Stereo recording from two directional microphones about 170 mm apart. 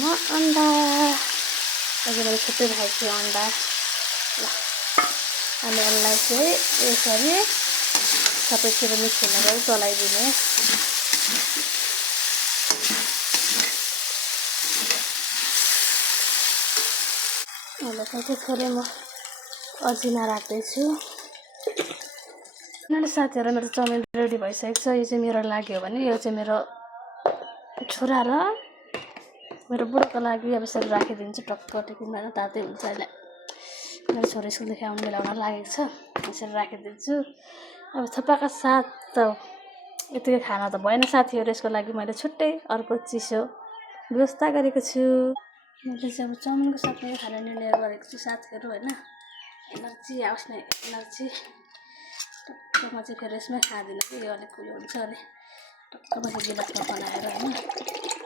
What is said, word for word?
अंडा एकेबारे छिट्टै भाग्यो अंडा ल अनि यसलाई चाहिँ यसरी सबैतिर मिक्स हुन गरी चलाइदिने अब चाहिँ थोरै म अजिना राख्दैछु मेरो साथीहरु मेरो चाउमिन रेडी भइसकेको छ यो चाहिँ मेरो लागि हो भने यो चाहिँ मेरो छोरा र मेरो बुढोको लागि अब यसरी राखिदिन्छु टक्क टिफिनमा तातै हुन्छ अहिले मेरो छोरा स्कुलदेखि आउनु बेला हुन लागेको छ यसरी राखिदिन्छु अब थप्पाका साथ त यतिकै खाना त भएन साथीहरु यसको लागि मैले छुट्टै अर्को चिसो व्यवस्था गरेको छु मैले चाहिँ अब चाउमिनको साथमा खाना निर्णय गरेको छु साथीहरु हैन एनर्जी आओस् न एनर्जी टक्कमा चाहिँ फेरि यसमै खादिनँ कि यो अलिक उयो हुन्छ अनि टक्कमा चाहिँ गिलासमा बनाएर हैन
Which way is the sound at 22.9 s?
10° right (ahead or behind).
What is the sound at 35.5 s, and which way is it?
A woman's voice, 25° left (ahead or behind).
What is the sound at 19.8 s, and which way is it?
Speech, 5° right (ahead or behind).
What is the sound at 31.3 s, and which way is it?
A woman's voice, 15° left (ahead or behind).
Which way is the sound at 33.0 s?
30° left (ahead or behind).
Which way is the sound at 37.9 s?
Centre (ahead or behind).